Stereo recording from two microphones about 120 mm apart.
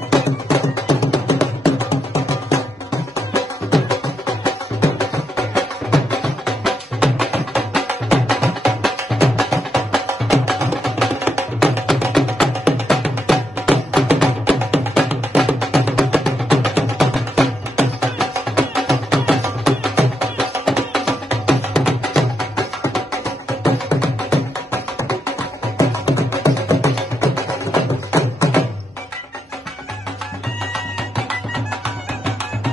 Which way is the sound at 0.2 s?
30° left (ahead or behind).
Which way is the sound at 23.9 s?
10° left (ahead or behind).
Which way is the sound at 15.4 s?
Centre (ahead or behind).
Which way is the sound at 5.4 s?
Centre (ahead or behind).